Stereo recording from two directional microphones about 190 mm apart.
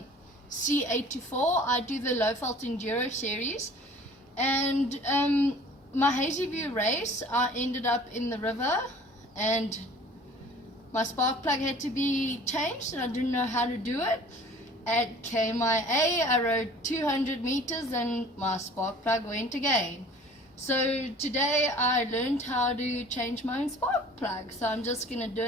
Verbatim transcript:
C eighty-four. I do the Lowveld Enduro series, and um, my Hazy View race, I ended up in the river, and my spark plug had to be changed, and I didn't know how to do it. At K M I A, I rode two hundred meters, and my spark plug went again. So today I learned how to change my own spark plug, so I'm just going to do it.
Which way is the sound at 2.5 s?
40° left (ahead or behind).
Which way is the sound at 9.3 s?
40° left (ahead or behind).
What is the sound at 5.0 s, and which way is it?
A woman's voice, 10° left (ahead or behind).